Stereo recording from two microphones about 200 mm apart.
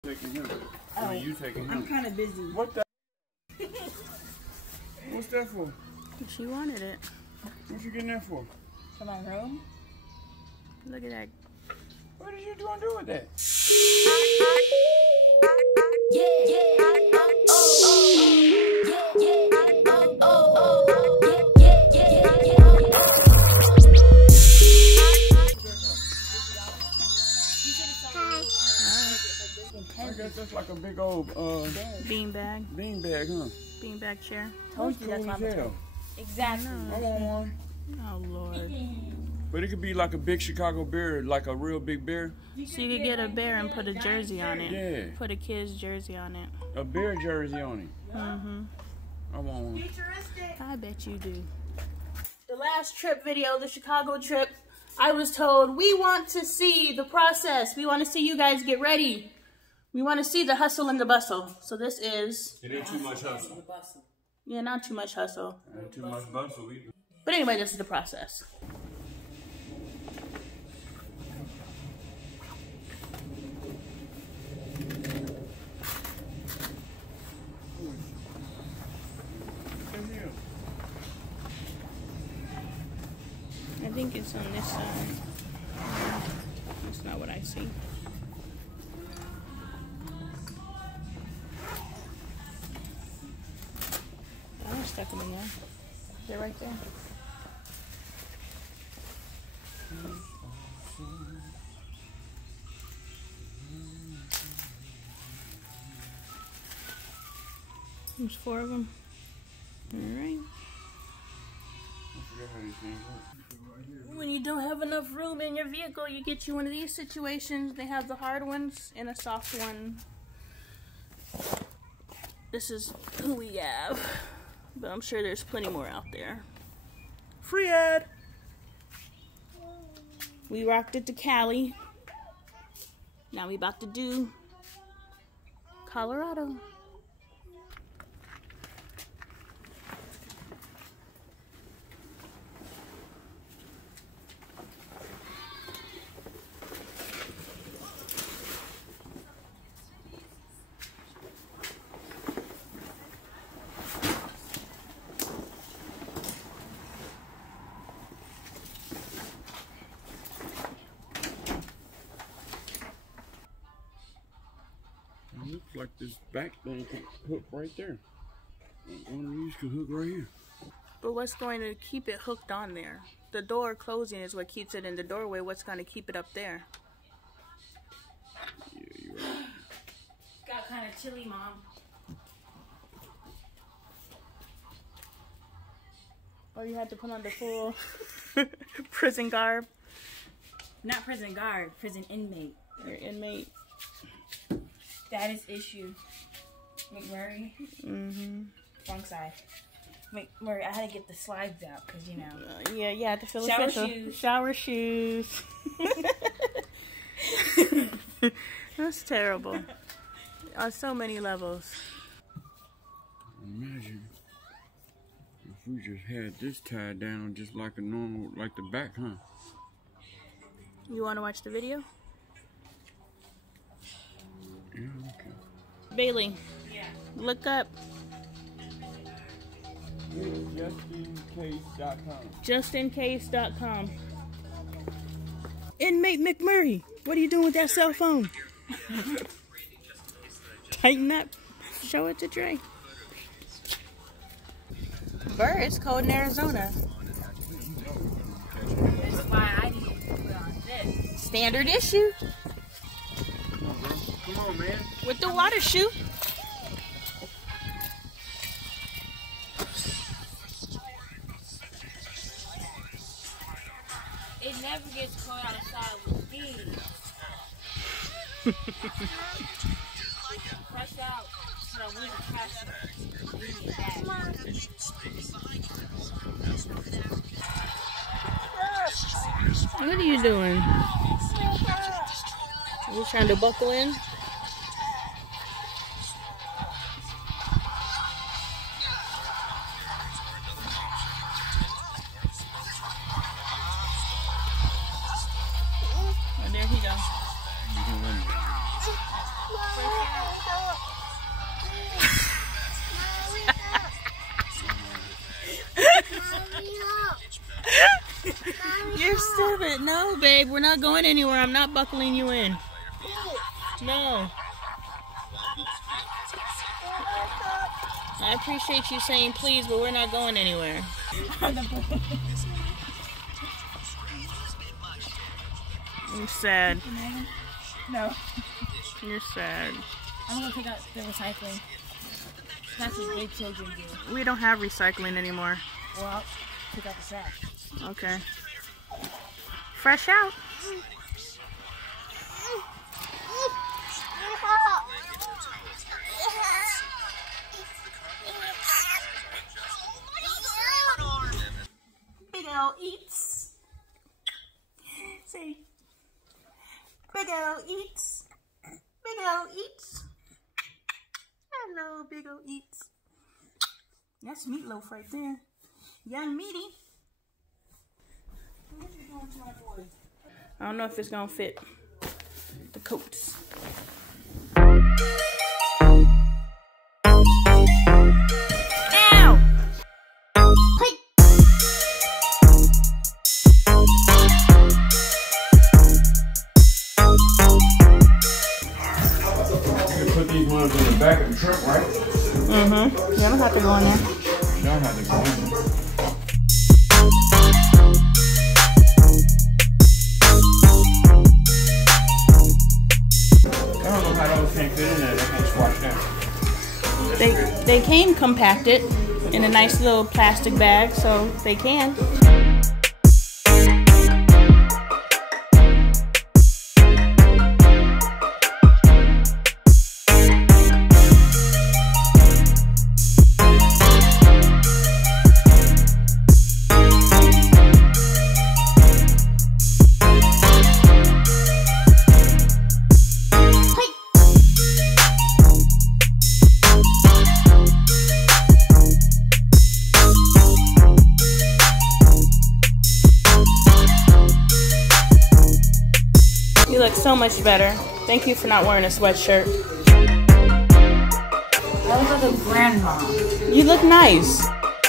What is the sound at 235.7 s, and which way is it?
Speech, 45° left (ahead or behind).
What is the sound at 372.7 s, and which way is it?
Speech, centre (ahead or behind).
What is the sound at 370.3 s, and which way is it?
Speech, 5° left (ahead or behind).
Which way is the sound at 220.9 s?
20° left (ahead or behind).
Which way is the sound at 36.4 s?
Centre (ahead or behind).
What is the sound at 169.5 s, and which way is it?
Speech, centre (ahead or behind).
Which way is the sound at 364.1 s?
15° left (ahead or behind).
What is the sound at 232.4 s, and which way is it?
Speech, 50° left (ahead or behind).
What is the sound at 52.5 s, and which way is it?
A woman's voice, 15° left (ahead or behind).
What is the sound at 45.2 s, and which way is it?
Speech, 25° left (ahead or behind).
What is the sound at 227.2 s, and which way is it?
Speech, 20° left (ahead or behind).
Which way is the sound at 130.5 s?
35° left (ahead or behind).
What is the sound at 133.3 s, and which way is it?
Speech, 25° left (ahead or behind).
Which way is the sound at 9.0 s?
30° left (ahead or behind).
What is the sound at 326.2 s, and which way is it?
Speech, 15° left (ahead or behind).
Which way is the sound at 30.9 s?
15° left (ahead or behind).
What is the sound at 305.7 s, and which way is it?
Whimper, 5° left (ahead or behind).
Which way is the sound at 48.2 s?
20° left (ahead or behind).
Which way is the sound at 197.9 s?
15° left (ahead or behind).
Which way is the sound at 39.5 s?
5° left (ahead or behind).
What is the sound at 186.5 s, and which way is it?
Speech, 20° left (ahead or behind).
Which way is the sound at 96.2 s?
20° left (ahead or behind).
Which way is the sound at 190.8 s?
70° left (ahead or behind).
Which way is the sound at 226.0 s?
35° left (ahead or behind).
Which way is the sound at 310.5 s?
55° right (ahead or behind).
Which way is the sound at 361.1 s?
Centre (ahead or behind).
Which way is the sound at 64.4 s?
5° left (ahead or behind).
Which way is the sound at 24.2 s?
Centre (ahead or behind).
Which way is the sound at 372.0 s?
5° right (ahead or behind).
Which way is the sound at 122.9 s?
25° left (ahead or behind).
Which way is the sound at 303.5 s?
Centre (ahead or behind).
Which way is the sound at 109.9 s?
40° left (ahead or behind).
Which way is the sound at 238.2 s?
5° right (ahead or behind).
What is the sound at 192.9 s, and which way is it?
Speech, 20° left (ahead or behind).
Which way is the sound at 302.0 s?
10° left (ahead or behind).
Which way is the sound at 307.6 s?
5° left (ahead or behind).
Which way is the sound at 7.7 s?
45° right (ahead or behind).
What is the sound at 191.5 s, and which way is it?
A woman's voice, 85° left.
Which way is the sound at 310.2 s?
40° right (ahead or behind).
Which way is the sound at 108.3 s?
40° left (ahead or behind).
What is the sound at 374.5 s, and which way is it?
Music, centre (ahead or behind).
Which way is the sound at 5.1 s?
55° right (ahead or behind).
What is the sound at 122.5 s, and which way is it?
Speech, 5° left (ahead or behind).